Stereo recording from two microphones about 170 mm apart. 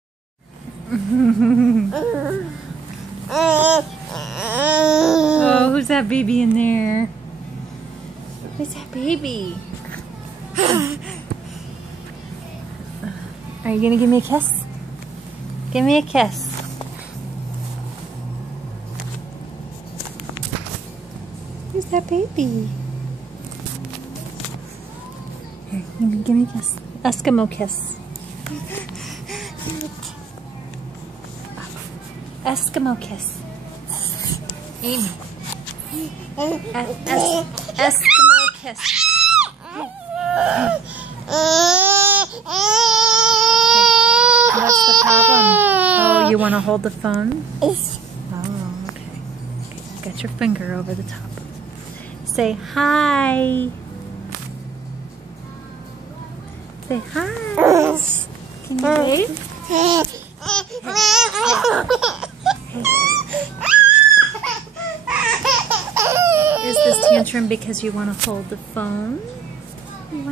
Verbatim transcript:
Oh, who's that baby in there? Who's that baby? Are you gonna give me a kiss? Give me a kiss. Who's that baby? Here, give me, give me a kiss. Eskimo kiss. Eskimo kiss. Amy. Es es Eskimo kiss. What's the problem? Oh, you want to hold the phone? Oh, okay. Okay. Got your finger over the top. Say hi. Say hi. Can you wave? Hey. Hey. Is this tantrum because you want to hold the phone?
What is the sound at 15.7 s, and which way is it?
A woman's voice, centre (ahead or behind).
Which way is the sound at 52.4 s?
Centre (ahead or behind).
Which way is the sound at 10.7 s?
15° right (ahead or behind).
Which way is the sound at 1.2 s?
Centre (ahead or behind).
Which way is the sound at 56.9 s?
15° left (ahead or behind).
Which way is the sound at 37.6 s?
Centre (ahead or behind).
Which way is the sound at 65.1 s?
10° right (ahead or behind).